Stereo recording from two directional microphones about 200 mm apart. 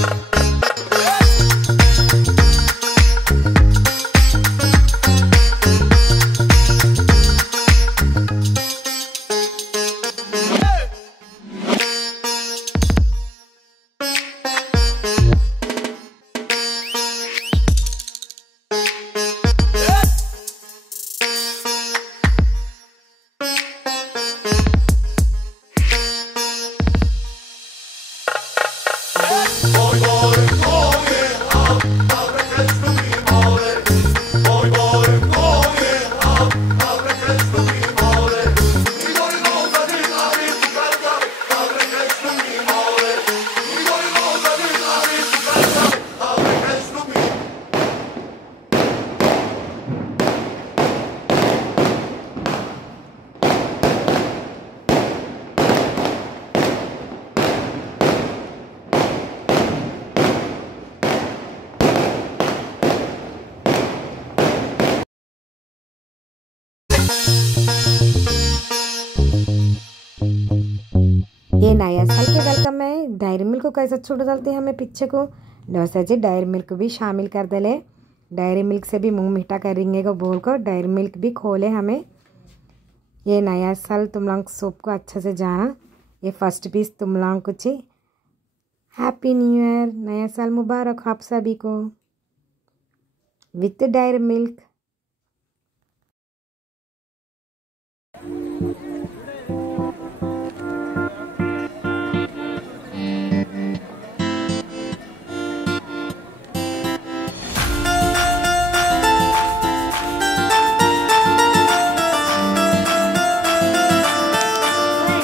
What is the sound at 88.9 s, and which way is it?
Speech, 15° right (ahead or behind).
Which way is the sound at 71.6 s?
25° right (ahead or behind).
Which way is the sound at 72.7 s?
20° right (ahead or behind).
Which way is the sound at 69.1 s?
Centre (ahead or behind).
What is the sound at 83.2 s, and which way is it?
Speech, 15° right (ahead or behind).